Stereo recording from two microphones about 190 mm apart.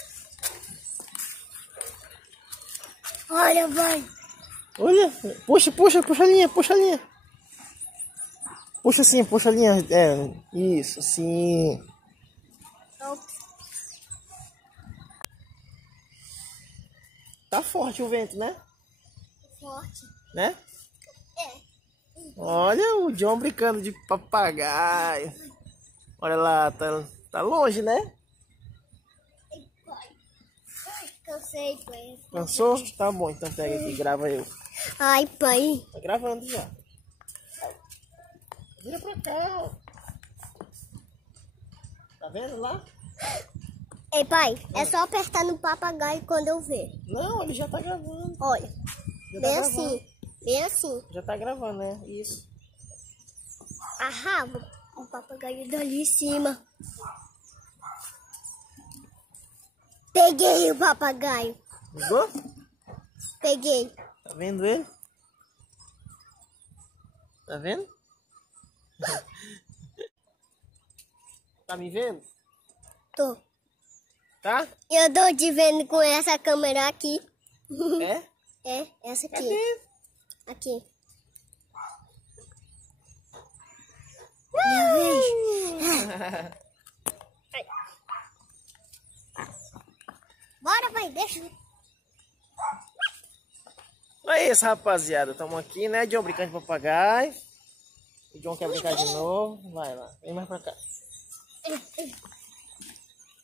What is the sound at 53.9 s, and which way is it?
Speech, centre (ahead or behind).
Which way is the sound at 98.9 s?
35° right (ahead or behind).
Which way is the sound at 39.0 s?
40° right (ahead or behind).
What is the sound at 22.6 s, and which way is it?
Speech, 15° right (ahead or behind).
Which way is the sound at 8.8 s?
15° left (ahead or behind).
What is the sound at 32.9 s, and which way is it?
Speech, 15° right (ahead or behind).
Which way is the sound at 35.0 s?
15° left (ahead or behind).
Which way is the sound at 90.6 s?
10° right (ahead or behind).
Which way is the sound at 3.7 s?
10° left (ahead or behind).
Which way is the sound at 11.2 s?
5° right (ahead or behind).